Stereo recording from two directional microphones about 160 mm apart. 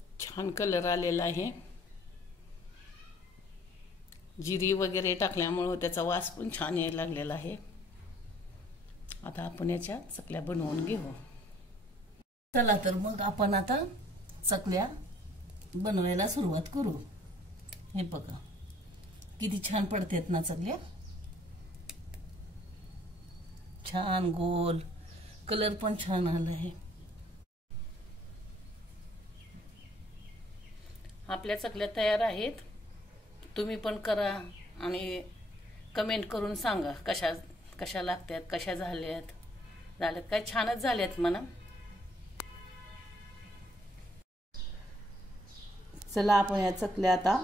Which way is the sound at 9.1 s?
10° left (ahead or behind).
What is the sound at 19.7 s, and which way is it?
A woman's voice, 50° right (ahead or behind).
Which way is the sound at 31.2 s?
5° left (ahead or behind).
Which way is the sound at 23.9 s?
35° right (ahead or behind).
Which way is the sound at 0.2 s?
20° left (ahead or behind).